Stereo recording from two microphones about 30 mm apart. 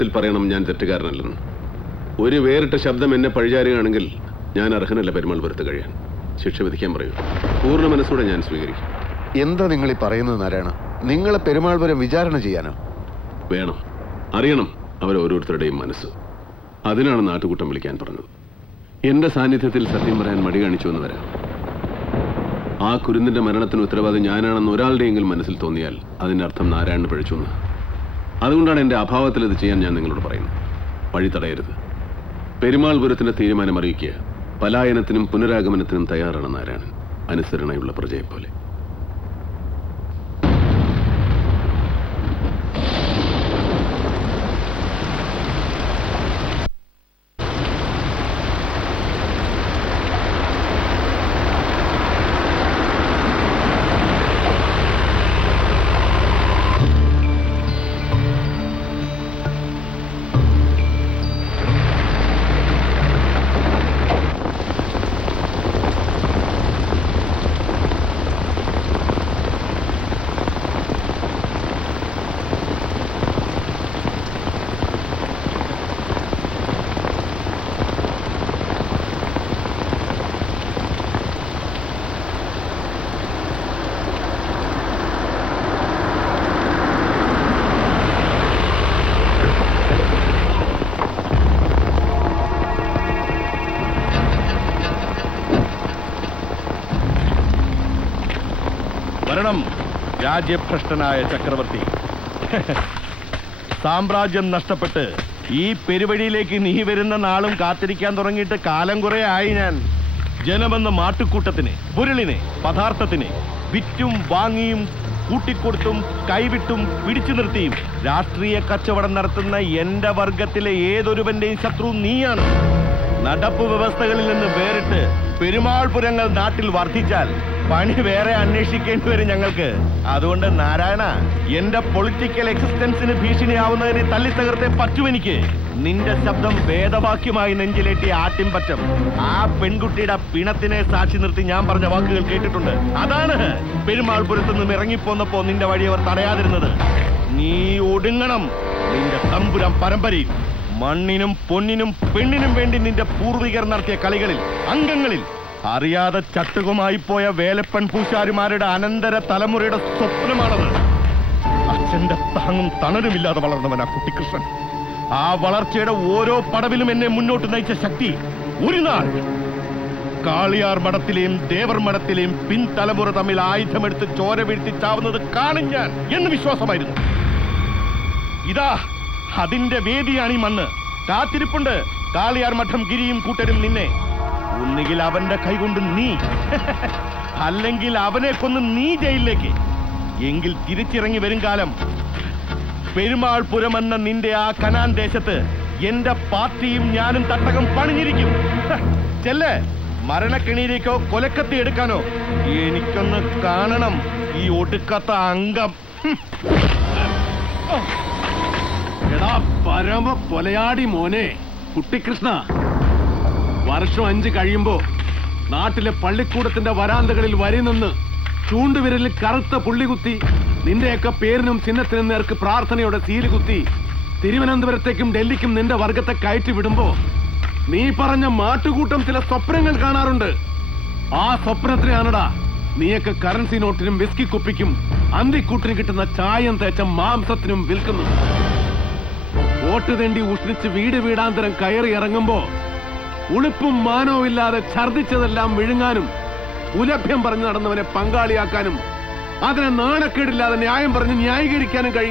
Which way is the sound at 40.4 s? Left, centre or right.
Right.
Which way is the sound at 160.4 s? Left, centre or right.
Right.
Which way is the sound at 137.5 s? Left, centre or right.
Right.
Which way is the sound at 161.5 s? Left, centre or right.
Right.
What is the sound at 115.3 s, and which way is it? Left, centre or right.
Speech, right.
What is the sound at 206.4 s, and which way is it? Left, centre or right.
Music, right.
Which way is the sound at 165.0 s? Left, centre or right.
Right.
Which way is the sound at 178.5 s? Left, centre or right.
Right.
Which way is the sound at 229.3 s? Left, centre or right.
Right.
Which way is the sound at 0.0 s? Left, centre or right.
Right.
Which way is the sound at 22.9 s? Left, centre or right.
Right.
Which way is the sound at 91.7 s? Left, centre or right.
Right.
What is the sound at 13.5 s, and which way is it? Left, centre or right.
Speech, right.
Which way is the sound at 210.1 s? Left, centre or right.
Right.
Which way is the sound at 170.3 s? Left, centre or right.
Right.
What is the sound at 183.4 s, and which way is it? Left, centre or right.
A man's voice, right.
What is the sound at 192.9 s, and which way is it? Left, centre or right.
A man's voice, right.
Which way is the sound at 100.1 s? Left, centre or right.
Right.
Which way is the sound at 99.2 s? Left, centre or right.
Right.